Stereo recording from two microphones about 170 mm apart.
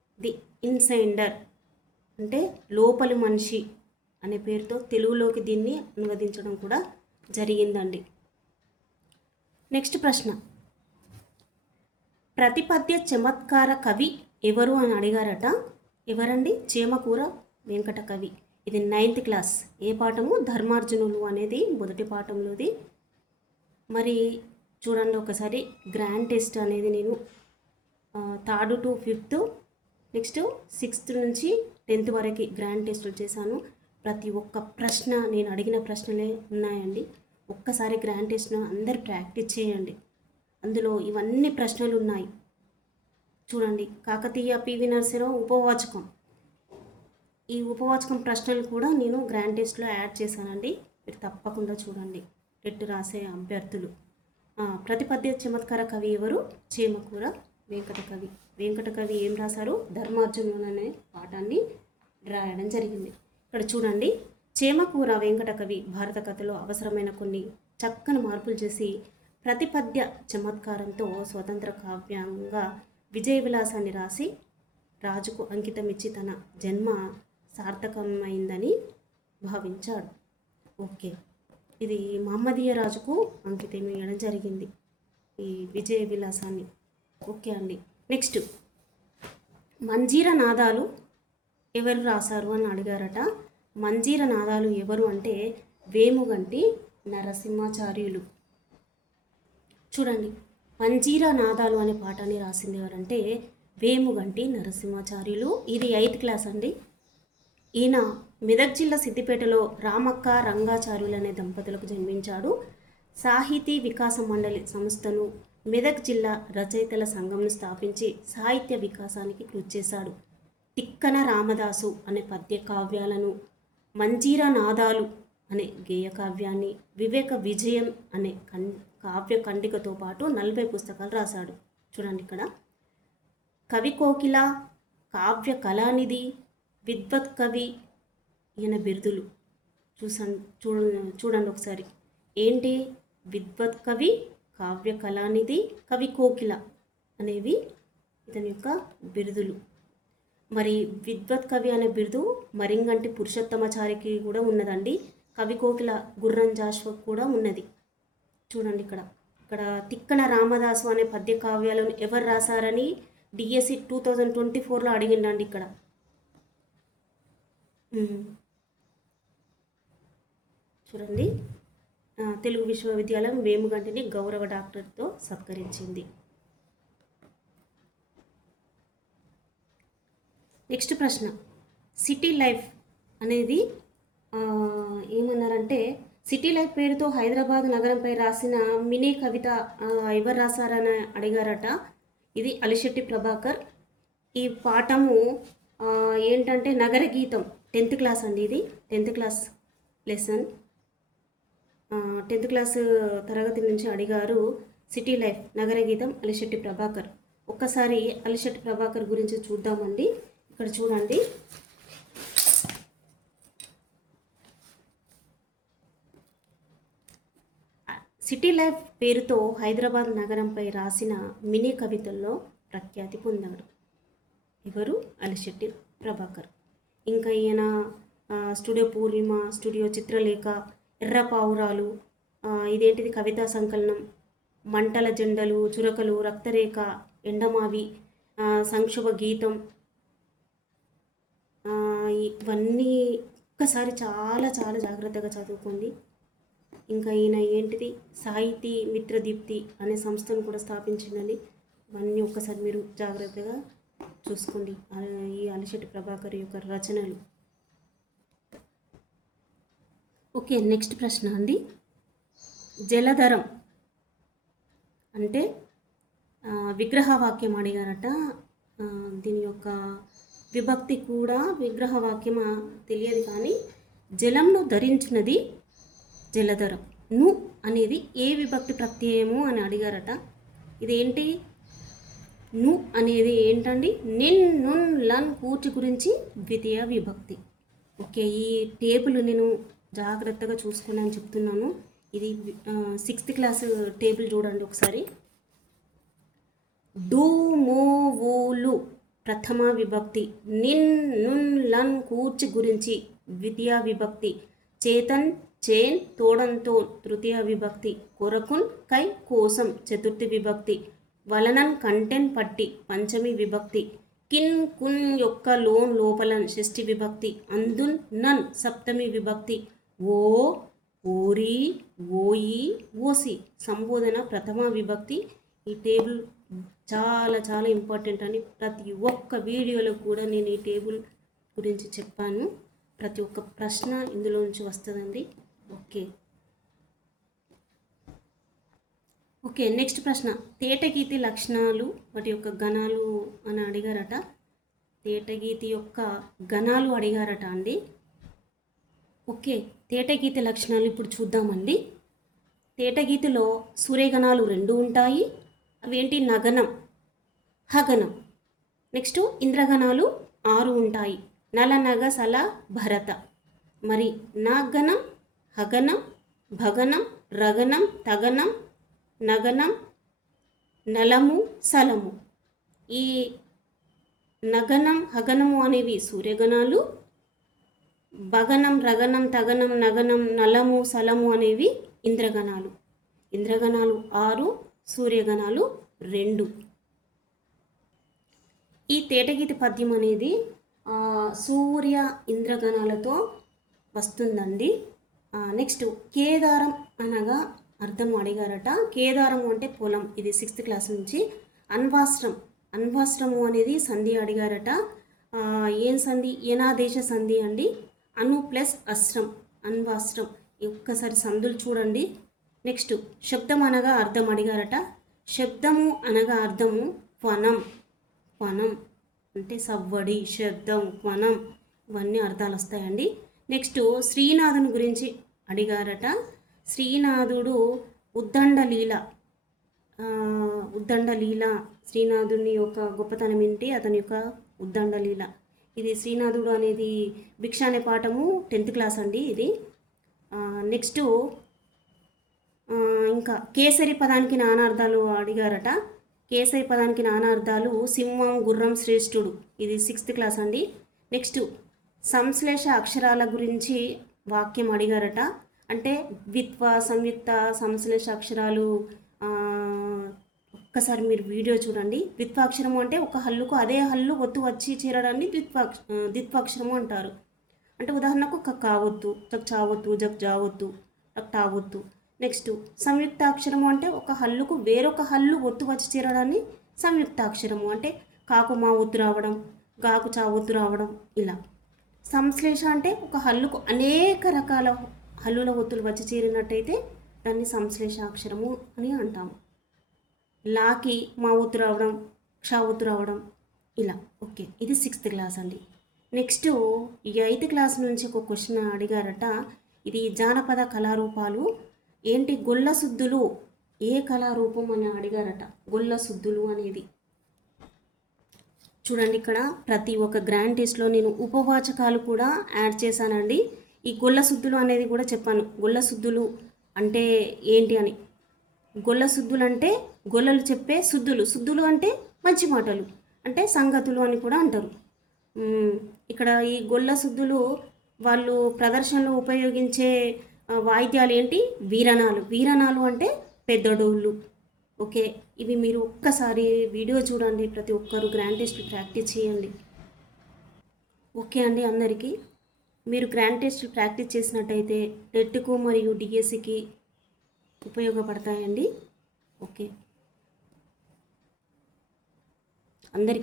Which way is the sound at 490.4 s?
55° right (ahead or behind).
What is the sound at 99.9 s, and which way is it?
A woman's voice, 50° right (ahead or behind).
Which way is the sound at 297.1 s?
50° right (ahead or behind).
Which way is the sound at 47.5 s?
50° right (ahead or behind).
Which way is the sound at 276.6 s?
55° right (ahead or behind).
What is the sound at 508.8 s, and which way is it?
A woman's voice, 55° right (ahead or behind).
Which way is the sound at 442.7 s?
55° right (ahead or behind).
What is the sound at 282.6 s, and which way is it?
A woman's voice, 55° right (ahead or behind).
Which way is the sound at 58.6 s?
55° right (ahead or behind).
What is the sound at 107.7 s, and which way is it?
A woman's voice, 50° right (ahead or behind).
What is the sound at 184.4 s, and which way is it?
A woman's voice, 55° right (ahead or behind).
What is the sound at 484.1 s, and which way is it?
A woman's voice, 60° right (ahead or behind).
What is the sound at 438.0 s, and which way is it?
A woman's voice, 55° right (ahead or behind).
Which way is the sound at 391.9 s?
60° right (ahead or behind).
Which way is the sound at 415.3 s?
55° right (ahead or behind).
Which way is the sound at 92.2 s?
50° right (ahead or behind).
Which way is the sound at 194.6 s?
55° right (ahead or behind).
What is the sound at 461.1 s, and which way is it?
Speech, 55° right (ahead or behind).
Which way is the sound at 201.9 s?
55° right (ahead or behind).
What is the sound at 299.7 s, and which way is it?
A woman's voice, 55° right (ahead or behind).